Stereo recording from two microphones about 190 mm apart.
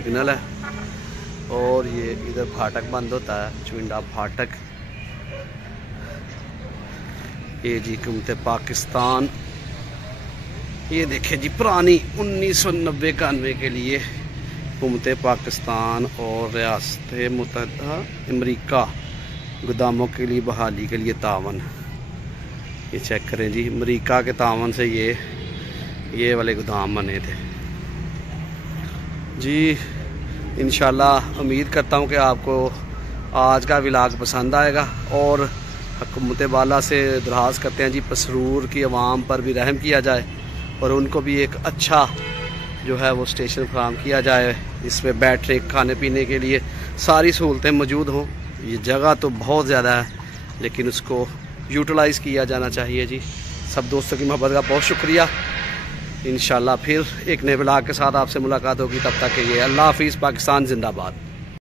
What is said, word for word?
Signal है और ये इधर फाटक बंद होता है, चुविंडा फाटक। ये जी हुकूमत पाकिस्तान, ये देखिए जी पुरानी उन्नीस सौ नब्बे इक्यानवे के लिए हुकूमत पाकिस्तान और रियासत मुत्तहिदा अमेरिका गोदामों के लिए बहाली के लिए तावन। ये चेक करें जी, अमेरिका के तावन से ये ये वाले गोदाम बने थे जी। इंशाल्लाह उम्मीद करता हूँ कि आपको आज का व्लॉग पसंद आएगा और हुकूमत बाला से दरख्वास्त करते हैं जी पसरूर की आवाम पर भी रहम किया जाए और उनको भी एक अच्छा जो है वो स्टेशन फराहम किया जाए, इसमें बैठने खाने पीने के लिए सारी सहूलतें मौजूद हों। ये जगह तो बहुत ज़्यादा है लेकिन उसको यूटिलाइज़ किया जाना चाहिए जी। सब दोस्तों की मोहब्बत का बहुत शुक्रिया। इंशाल्लाह फिर एक नए व्लॉग के साथ आपसे मुलाकात होगी, तब तक के लिए अल्लाह हाफिज़। पाकिस्तान जिंदाबाद।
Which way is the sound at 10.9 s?
5° left (ahead or behind).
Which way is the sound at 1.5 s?
15° right (ahead or behind).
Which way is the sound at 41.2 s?
Centre (ahead or behind).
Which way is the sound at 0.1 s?
Centre (ahead or behind).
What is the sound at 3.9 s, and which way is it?
Speech, 10° left (ahead or behind).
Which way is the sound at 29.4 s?
5° left (ahead or behind).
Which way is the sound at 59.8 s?
Centre (ahead or behind).